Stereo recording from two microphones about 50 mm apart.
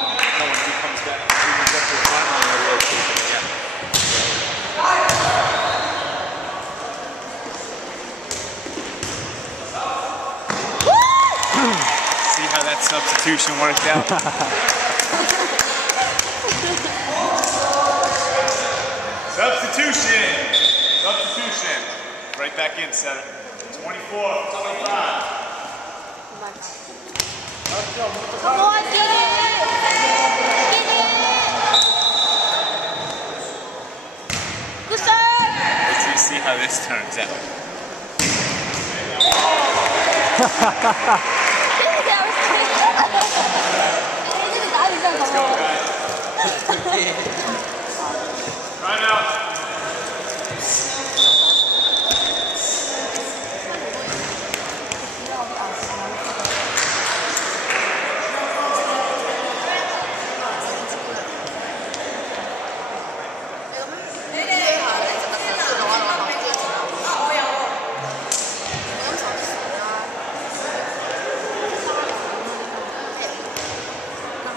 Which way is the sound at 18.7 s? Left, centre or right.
Centre.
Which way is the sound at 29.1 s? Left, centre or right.
Right.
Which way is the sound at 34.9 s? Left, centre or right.
Right.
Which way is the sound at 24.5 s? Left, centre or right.
Centre.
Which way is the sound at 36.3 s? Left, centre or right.
Right.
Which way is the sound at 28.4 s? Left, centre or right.
Right.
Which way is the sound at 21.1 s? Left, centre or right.
Centre.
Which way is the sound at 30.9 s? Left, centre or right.
Right.